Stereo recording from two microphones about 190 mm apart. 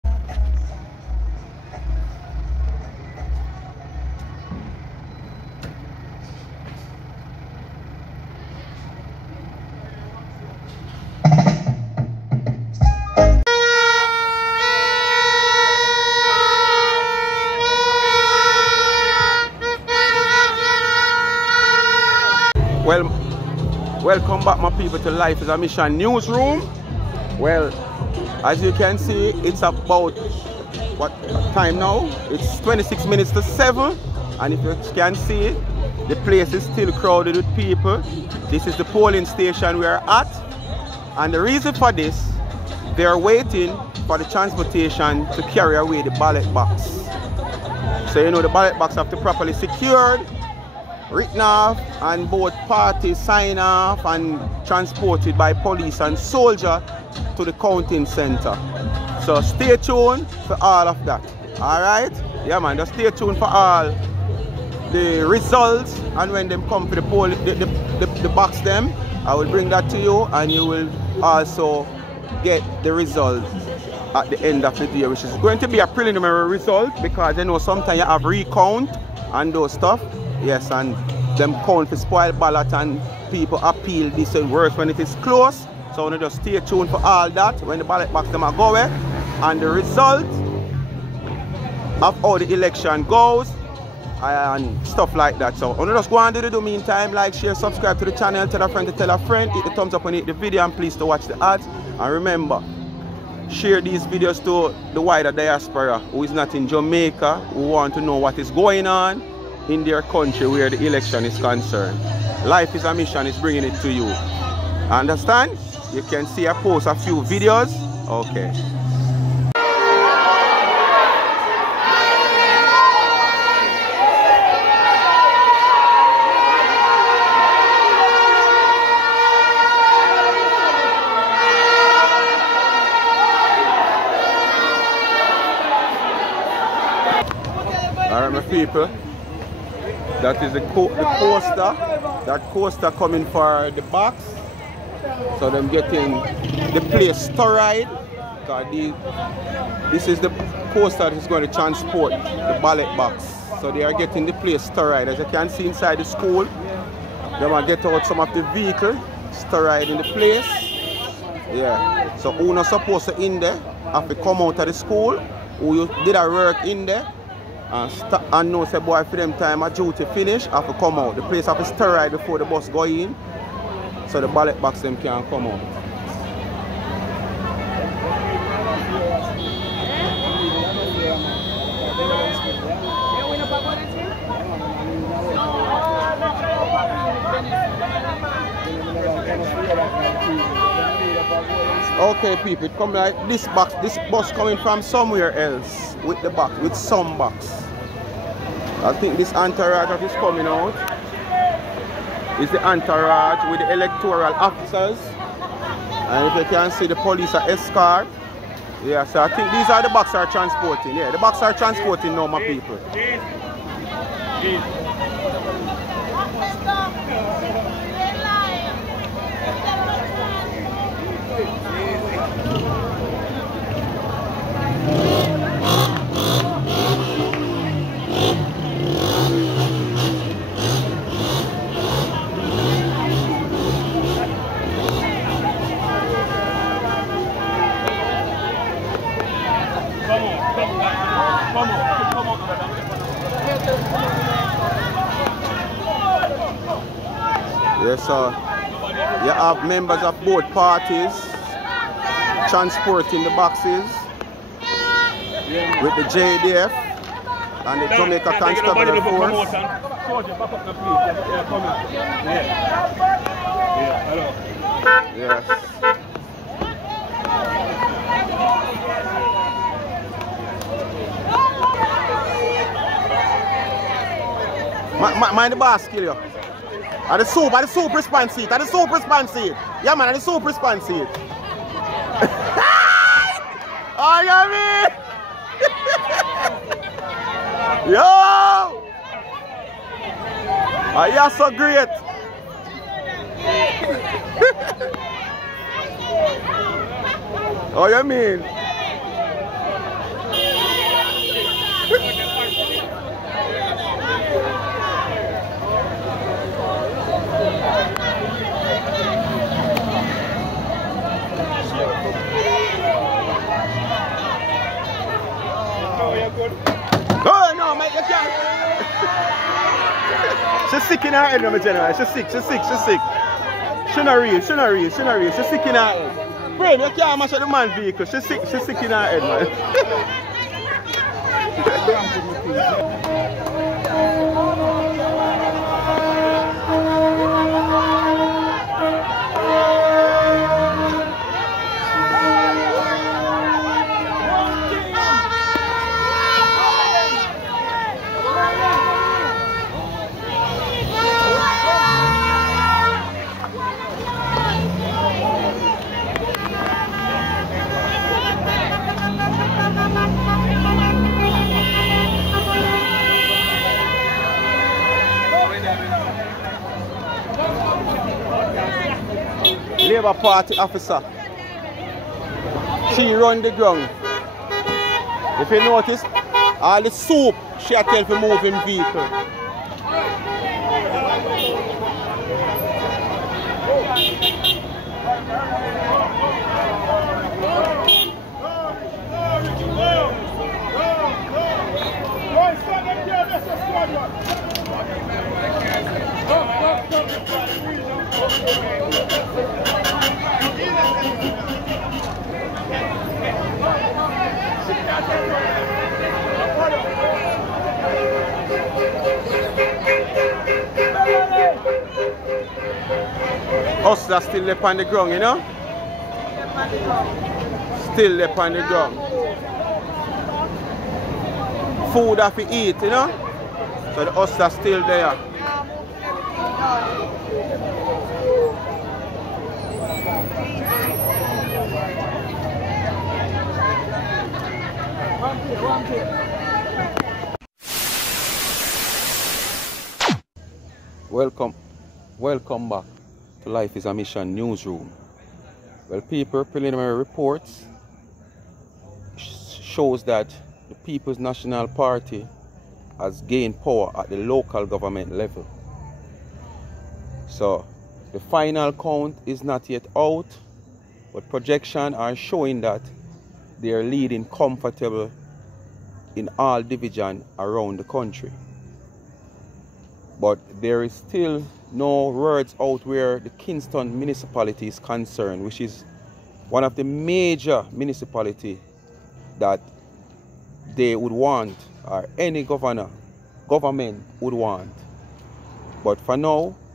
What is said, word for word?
Well, welcome back, my people, to Life is a Mission newsroom. Well, as you can see, it's about what time now? It's twenty-six minutes to seven, and if you can see, the place is still crowded with people. This is the polling station we are at, and the reason for this, they are waiting for the transportation to carry away the ballot box. So you know the ballot box have to be properly secured, written off, and both parties sign off and transported by police and soldier to the counting center. So stay tuned for all of that. Alright? Yeah man, just stay tuned for all the results, and when them come for the poll, the, the, the, the box them, I will bring that to you, and you will also get the results at the end of the day, which is going to be a preliminary result, because you know sometimes you have recount and those stuff. Yes, and them count for spoiled ballot and people appeal this and worse when it is close. So I just stay tuned for all that when the ballot box them are going, and the result of how the election goes and stuff like that. So I just go on to the meantime, like, share, subscribe to the channel, tell a friend to tell a friend, hit the thumbs up and hit the video, and please to watch the ads. And remember, share these videos to the wider diaspora who is not in Jamaica, who want to know what is going on in their country where the election is concerned. Life is a Mission is bringing it to you. Understand? You can see I post a few videos. Okay. Alright, my people. That is the, co the coaster, that coaster coming for the box. So them getting the place stirred. The, this is the coaster that is going to transport the ballot box. So they are getting the place stirred. As you can see inside the school, they will get out some of the vehicle stirred in the place. Yeah. So who not supposed to in there have to come out of the school, who you did a work in there. And, and know say boy for them time a duty finish have to come out. The place have to stir right before the bus go in, so the ballot box them can come out. Okay people, it come like this box, this bus coming from somewhere else with the box, with some box. I think this entourage that is coming out is the entourage with the electoral officers, and if you can see the police are escort. Yeah, so I think these are the boxes are transporting. Yeah, the boxes are transporting now, my people. Yes, sir. You have members of both parties transporting the boxes. with the J D F and the Jamaica Constabulary Force. Yes. Mind the boss kill you. At the soup, at the soup response seat, at the soup response seat. Yeah man, at the soup response seat. Oh, you mean? Yo! Oh, you're so great. Oh, you mean? Oh no, mate, you can't. She's sick in her head, my general. She's sick, she's sick, she's sick. She's not real, she's not real, she's not real. She's sick in her head. Friend, you can't mash up the man's vehicle. She's sick, she's sick in her head, man. Labour Party officer. She run the ground. If you notice, all the soup she had tell for moving vehicle. Hustler still up on the ground, you know? Still up on the ground. Food have to eat, you know? So the hustler still there. Welcome, welcome back to Life is a Mission Newsroom. Well, people, preliminary reports shows that the People's National Party has gained power at the local government level. So the final count is not yet out, but projections are showing that they are leading comfortable in all divisions around the country. But there is still no words out where the Kingston municipality is concerned, which is one of the major municipalities that they would want, or any governor, government would want. But for now,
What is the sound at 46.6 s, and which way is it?
Speech, 15° right (ahead or behind).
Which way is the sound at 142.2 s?
15° right (ahead or behind).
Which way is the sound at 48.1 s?
5° right (ahead or behind).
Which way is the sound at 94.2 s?
15° right (ahead or behind).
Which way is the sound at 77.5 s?
15° right (ahead or behind).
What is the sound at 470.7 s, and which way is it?
Speech, 5° left (ahead or behind).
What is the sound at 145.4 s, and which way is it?
Speech, 25° right (ahead or behind).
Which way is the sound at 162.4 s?
20° right (ahead or behind).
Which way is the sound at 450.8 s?
Centre (ahead or behind).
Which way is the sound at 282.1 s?
10° right (ahead or behind).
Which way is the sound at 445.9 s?
5° left (ahead or behind).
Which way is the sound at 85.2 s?
15° right (ahead or behind).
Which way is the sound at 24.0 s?
10° right (ahead or behind).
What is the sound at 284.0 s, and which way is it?
Speech, 10° right (ahead or behind).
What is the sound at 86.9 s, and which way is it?
Speech, 20° right (ahead or behind).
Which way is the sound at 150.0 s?
20° right (ahead or behind).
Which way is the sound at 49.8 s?
20° right (ahead or behind).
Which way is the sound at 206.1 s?
20° right (ahead or behind).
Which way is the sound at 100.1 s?
5° right (ahead or behind).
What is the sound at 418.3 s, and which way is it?
Speech, 15° right (ahead or behind).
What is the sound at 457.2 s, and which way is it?
Music, centre (ahead or behind).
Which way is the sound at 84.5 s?
5° left (ahead or behind).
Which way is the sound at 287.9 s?
10° right (ahead or behind).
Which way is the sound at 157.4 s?
25° right (ahead or behind).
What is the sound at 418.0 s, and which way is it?
Speech, 5° right (ahead or behind).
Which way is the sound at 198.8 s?
20° right (ahead or behind).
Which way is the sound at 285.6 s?
10° right (ahead or behind).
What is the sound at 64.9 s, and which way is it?
Speech, 20° right (ahead or behind).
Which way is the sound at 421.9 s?
5° right (ahead or behind).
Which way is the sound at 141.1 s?
25° right (ahead or behind).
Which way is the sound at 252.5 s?
20° right (ahead or behind).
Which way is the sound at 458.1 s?
5° left (ahead or behind).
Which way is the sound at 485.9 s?
Centre (ahead or behind).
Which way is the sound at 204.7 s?
25° right (ahead or behind).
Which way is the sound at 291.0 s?
10° right (ahead or behind).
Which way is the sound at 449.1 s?
Centre (ahead or behind).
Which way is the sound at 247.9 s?
15° right (ahead or behind).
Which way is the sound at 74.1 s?
5° right (ahead or behind).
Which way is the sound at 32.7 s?
5° right (ahead or behind).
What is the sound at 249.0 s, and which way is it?
Speech, 15° right (ahead or behind).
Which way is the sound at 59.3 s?
5° right (ahead or behind).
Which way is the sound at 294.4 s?
10° right (ahead or behind).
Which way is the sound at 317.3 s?
15° right (ahead or behind).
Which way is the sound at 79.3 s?
10° right (ahead or behind).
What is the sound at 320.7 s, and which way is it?
Speech, 10° left (ahead or behind).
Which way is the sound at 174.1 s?
20° right (ahead or behind).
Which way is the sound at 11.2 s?
5° right (ahead or behind).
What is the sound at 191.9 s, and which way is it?
Speech, 20° right (ahead or behind).